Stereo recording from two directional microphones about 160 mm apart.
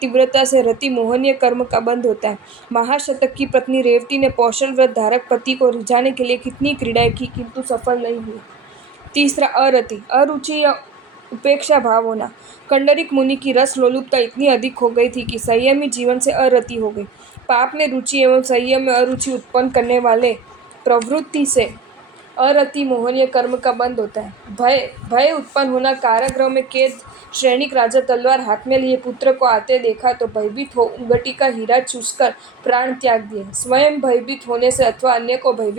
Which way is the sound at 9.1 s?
40° right (ahead or behind).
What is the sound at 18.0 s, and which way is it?
A woman's voice, 40° right (ahead or behind).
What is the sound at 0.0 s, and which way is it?
Speech, 40° right (ahead or behind).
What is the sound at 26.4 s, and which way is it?
Speech, 90° right.